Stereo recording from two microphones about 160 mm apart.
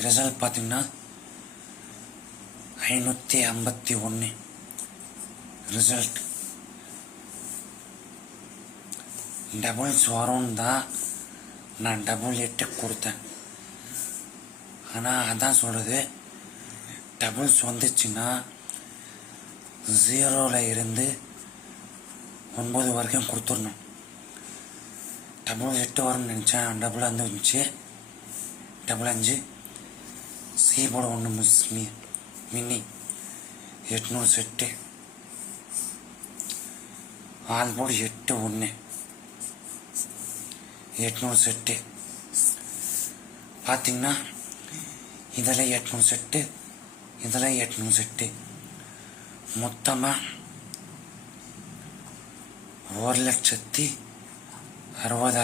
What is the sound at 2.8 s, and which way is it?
Speech, centre (ahead or behind).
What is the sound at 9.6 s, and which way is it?
Speech, centre (ahead or behind).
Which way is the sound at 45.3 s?
Centre (ahead or behind).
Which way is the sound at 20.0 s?
Centre (ahead or behind).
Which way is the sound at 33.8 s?
Centre (ahead or behind).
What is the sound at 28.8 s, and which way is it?
Speech, centre (ahead or behind).